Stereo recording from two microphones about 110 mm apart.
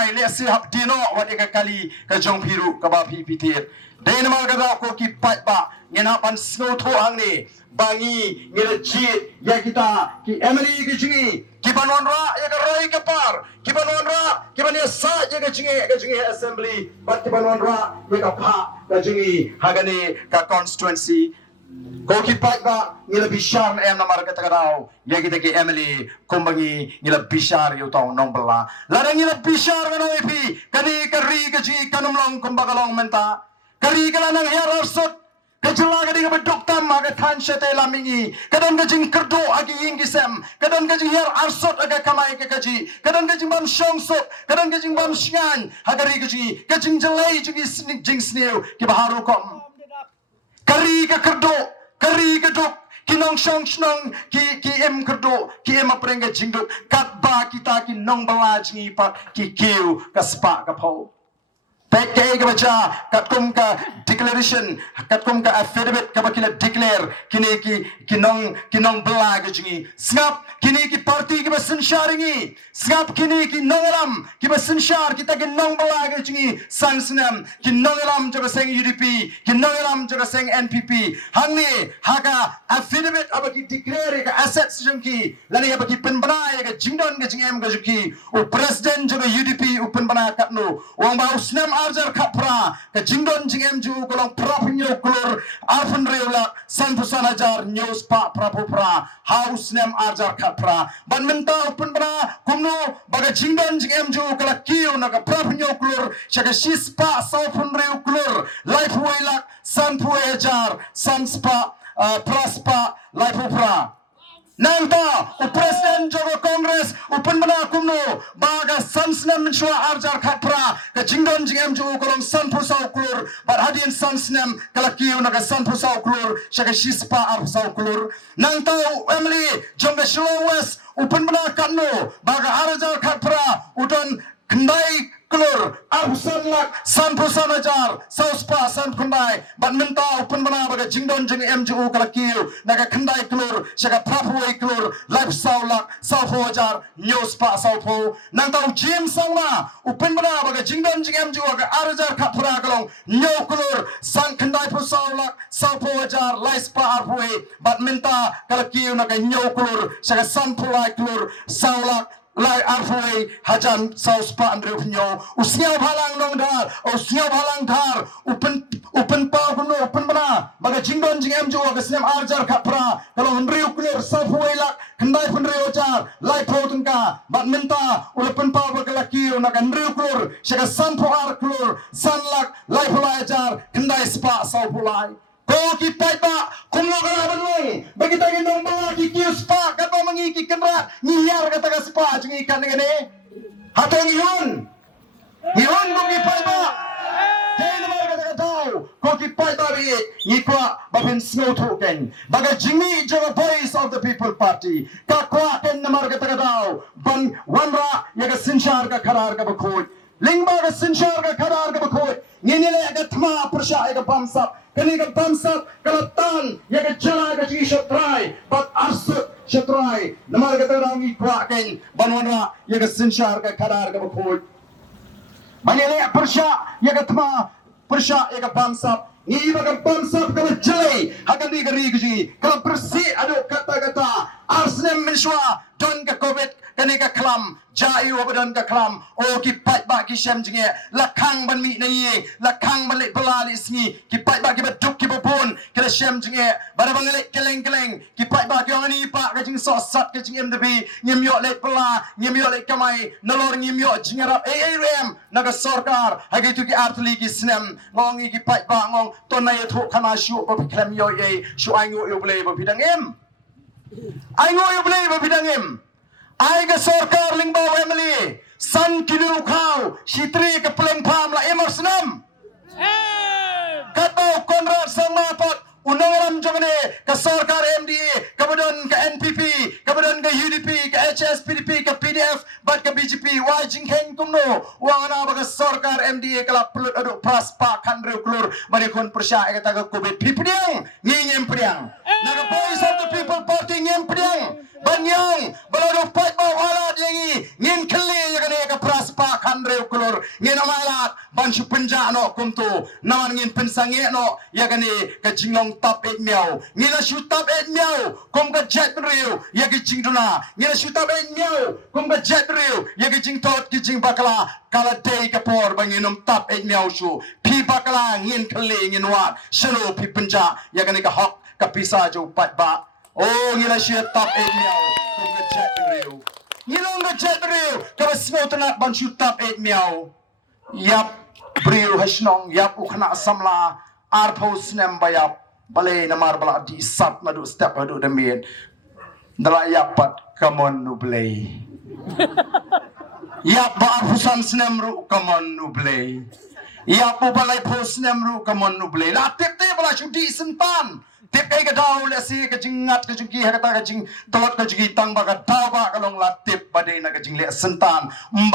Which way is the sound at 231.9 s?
40° right (ahead or behind).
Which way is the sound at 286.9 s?
30° right (ahead or behind).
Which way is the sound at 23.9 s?
25° right (ahead or behind).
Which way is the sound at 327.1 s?
30° right (ahead or behind).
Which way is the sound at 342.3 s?
50° left (ahead or behind).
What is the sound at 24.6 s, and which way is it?
A man's voice, 40° right (ahead or behind).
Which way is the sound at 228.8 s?
25° right (ahead or behind).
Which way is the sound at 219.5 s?
30° right (ahead or behind).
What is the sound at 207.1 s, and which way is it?
Speech, 30° right (ahead or behind).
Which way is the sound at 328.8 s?
40° right (ahead or behind).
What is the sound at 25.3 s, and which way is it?
A man's voice, 25° right (ahead or behind).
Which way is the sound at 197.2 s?
45° left (ahead or behind).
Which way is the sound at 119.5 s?
25° right (ahead or behind).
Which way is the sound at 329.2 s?
25° right (ahead or behind).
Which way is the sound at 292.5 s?
20° right (ahead or behind).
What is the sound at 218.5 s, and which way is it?
Music, 30° right (ahead or behind).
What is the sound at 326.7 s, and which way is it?
A man's voice, 20° right (ahead or behind).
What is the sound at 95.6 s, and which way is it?
Music, 25° right (ahead or behind).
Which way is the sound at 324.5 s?
50° left (ahead or behind).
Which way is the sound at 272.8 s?
50° left (ahead or behind).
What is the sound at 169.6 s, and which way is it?
A man's voice, 35° right (ahead or behind).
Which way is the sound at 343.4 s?
25° right (ahead or behind).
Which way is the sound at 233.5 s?
30° right (ahead or behind).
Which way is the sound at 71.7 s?
25° right (ahead or behind).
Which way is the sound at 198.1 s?
30° right (ahead or behind).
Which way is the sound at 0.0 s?
25° right (ahead or behind).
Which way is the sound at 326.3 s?
55° left (ahead or behind).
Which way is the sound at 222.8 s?
30° right (ahead or behind).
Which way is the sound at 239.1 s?
25° right (ahead or behind).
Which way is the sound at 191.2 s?
30° right (ahead or behind).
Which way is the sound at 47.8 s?
25° right (ahead or behind).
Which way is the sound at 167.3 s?
25° right (ahead or behind).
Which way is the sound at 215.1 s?
25° right (ahead or behind).